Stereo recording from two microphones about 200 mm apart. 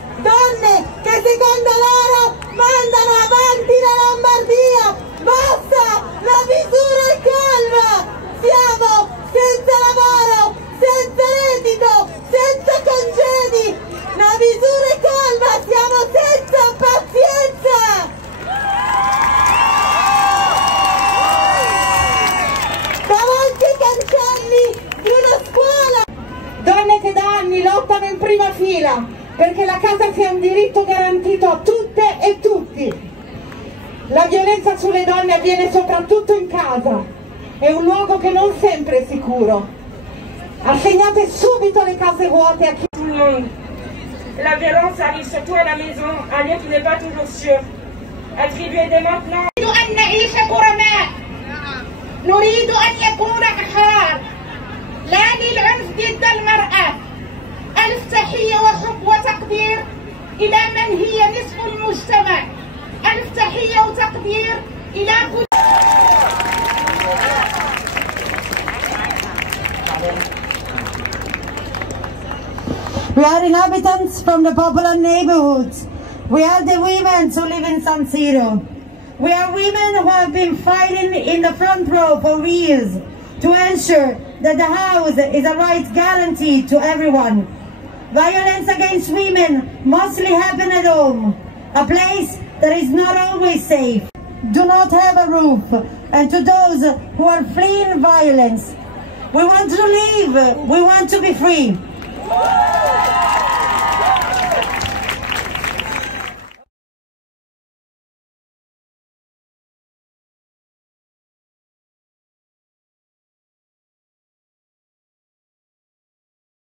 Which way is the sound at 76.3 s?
35° right (ahead or behind).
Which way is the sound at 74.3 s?
25° right (ahead or behind).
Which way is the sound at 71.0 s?
20° left (ahead or behind).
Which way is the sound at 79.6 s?
70° right (ahead or behind).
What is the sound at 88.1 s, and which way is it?
Speech, 70° right (ahead or behind).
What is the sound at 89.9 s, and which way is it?
Speech, 70° right (ahead or behind).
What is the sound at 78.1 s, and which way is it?
A woman's voice, 60° right (ahead or behind).